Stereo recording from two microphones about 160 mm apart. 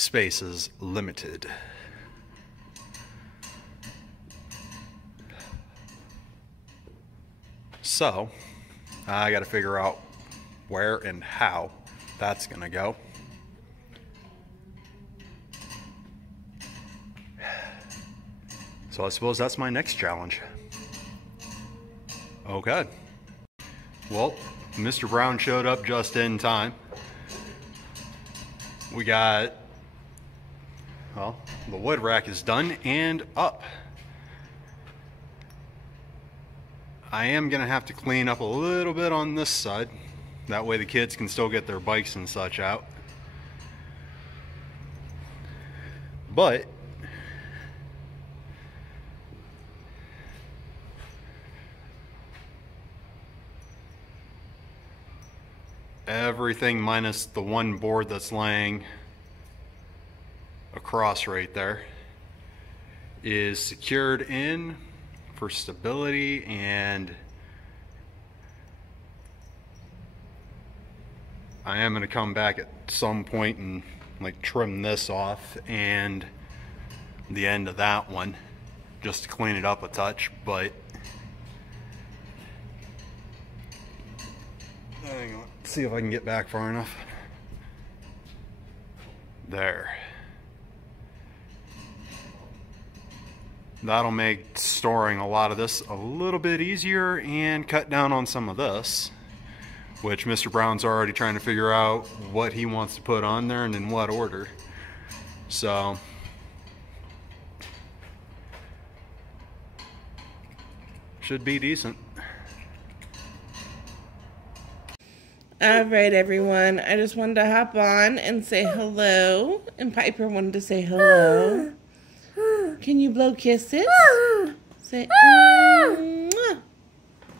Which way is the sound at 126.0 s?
55° right (ahead or behind).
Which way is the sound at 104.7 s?
15° right (ahead or behind).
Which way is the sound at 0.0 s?
Centre (ahead or behind).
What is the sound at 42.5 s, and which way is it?
Speech, 5° left (ahead or behind).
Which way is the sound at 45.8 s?
Centre (ahead or behind).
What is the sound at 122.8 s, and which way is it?
Speech, 55° right (ahead or behind).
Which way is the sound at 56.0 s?
Centre (ahead or behind).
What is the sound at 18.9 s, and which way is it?
Speech, 20° right (ahead or behind).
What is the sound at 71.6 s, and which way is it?
A man's voice, 10° right (ahead or behind).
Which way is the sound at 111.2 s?
10° right (ahead or behind).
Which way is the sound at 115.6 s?
55° right (ahead or behind).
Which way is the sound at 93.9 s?
5° right (ahead or behind).